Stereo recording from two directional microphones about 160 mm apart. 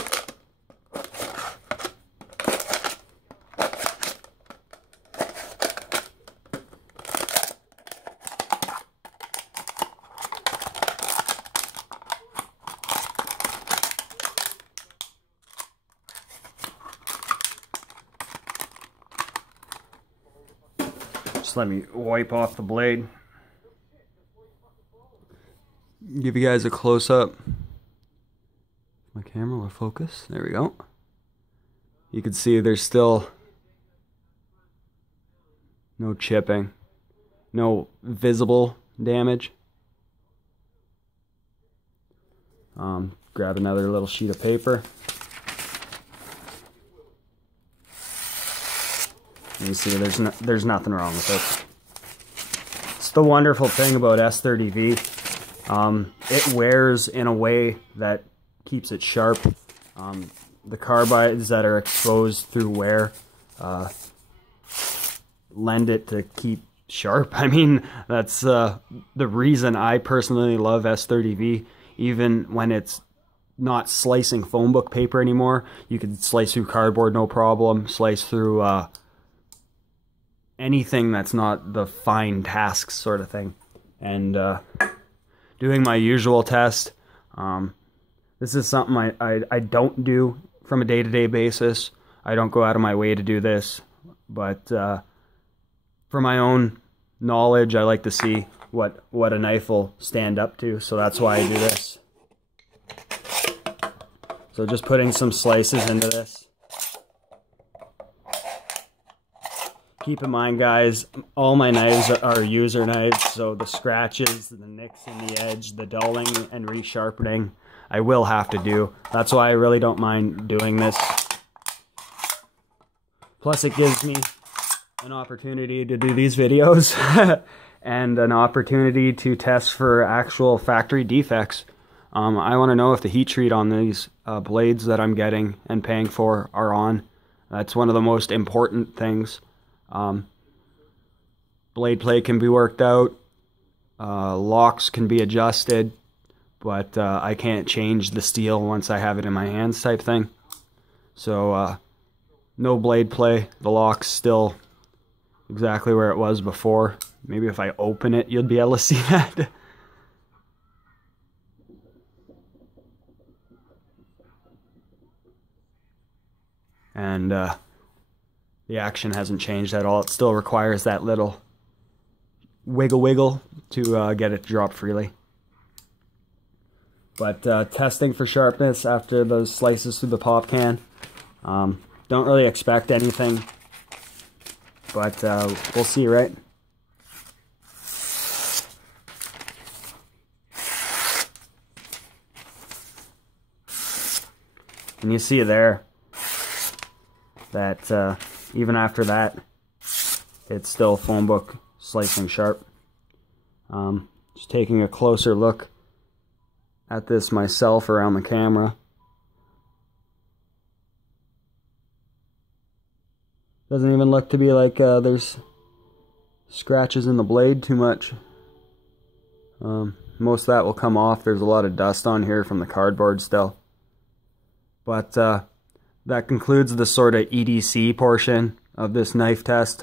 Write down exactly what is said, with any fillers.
Just let me wipe off the blade. Give you guys a close-up. My camera will focus. There we go. You can see there's still no chipping, no visible damage. Um, grab another little sheet of paper. You see, there's no, there's nothing wrong with it. It's the wonderful thing about S thirty V. Um, it wears in a way that keeps it sharp. Um, the carbides that are exposed through wear uh, lend it to keep sharp. I mean, that's uh, the reason I personally love S thirty V. Even when it's not slicing phone book paper anymore, you can slice through cardboard no problem, slice through uh, anything that's not the fine tasks sort of thing. And uh, doing my usual test, um, this is something I, I, I don't do from a day-to-day basis. I don't go out of my way to do this, but uh, for my own knowledge, I like to see what, what a knife will stand up to, so that's why I do this. So just putting some slices into this. Keep in mind, guys, all my knives are user knives, so the scratches, the nicks in the edge, the dulling and resharpening, I will have to do. That's why I really don't mind doing this. Plus, it gives me an opportunity to do these videos and an opportunity to test for actual factory defects. Um, I want to know if the heat treat on these uh, blades that I'm getting and paying for are on. That's one of the most important things. Um, blade plate can be worked out, uh, locks can be adjusted, but uh, I can't change the steel once I have it in my hands type thing. So uh, no blade play, the lock's still exactly where it was before. Maybe if I open it you'll be able to see that. And uh, the action hasn't changed at all. It still requires that little wiggle wiggle to uh, get it to drop freely. But uh, testing for sharpness after those slices through the pop can. Um, don't really expect anything, but uh, we'll see, right? And you see there that uh, even after that, it's still phone book slicing sharp. Um, just taking a closer look at this myself around the camera. Doesn't even look to be like uh, there's scratches in the blade too much. Um, most of that will come off. There's a lot of dust on here from the cardboard still. But uh, that concludes the sort of E D C portion of this knife test.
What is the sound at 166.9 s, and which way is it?
Speech, 5° right (ahead or behind).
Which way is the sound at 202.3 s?
25° left (ahead or behind).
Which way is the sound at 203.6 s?
35° left (ahead or behind).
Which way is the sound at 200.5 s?
25° left (ahead or behind).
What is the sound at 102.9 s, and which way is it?
Scissors, centre (ahead or behind).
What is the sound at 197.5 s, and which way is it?
Speech, 20° left (ahead or behind).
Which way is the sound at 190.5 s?
15° left (ahead or behind).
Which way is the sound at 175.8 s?
Centre (ahead or behind).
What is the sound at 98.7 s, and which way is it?
Speech, 30° left (ahead or behind).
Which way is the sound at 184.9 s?
20° left (ahead or behind).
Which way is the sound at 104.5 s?
35° left (ahead or behind).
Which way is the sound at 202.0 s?
15° left (ahead or behind).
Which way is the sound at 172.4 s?
Centre (ahead or behind).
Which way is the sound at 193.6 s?
10° left (ahead or behind).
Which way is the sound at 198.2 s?
10° left (ahead or behind).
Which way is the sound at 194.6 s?
25° left (ahead or behind).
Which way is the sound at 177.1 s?
35° left (ahead or behind).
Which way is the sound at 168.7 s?
Centre (ahead or behind).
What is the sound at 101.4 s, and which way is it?
Speech, 5° left (ahead or behind).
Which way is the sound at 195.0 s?
25° left (ahead or behind).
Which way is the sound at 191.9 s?
10° left (ahead or behind).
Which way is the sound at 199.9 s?
Centre (ahead or behind).